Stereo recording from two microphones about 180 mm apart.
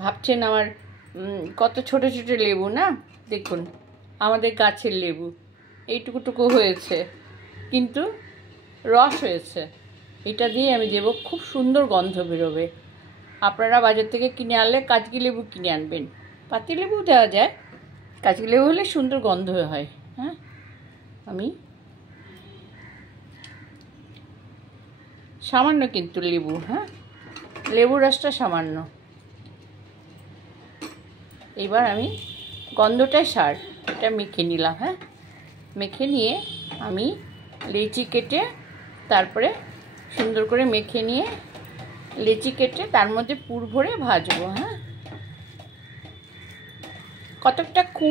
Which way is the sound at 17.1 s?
25° right (ahead or behind).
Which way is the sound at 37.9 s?
10° left (ahead or behind).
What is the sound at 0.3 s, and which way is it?
A woman's voice, 20° right (ahead or behind).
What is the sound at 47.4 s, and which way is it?
A woman's voice, 15° right (ahead or behind).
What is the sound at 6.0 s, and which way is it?
A woman's voice, 25° right (ahead or behind).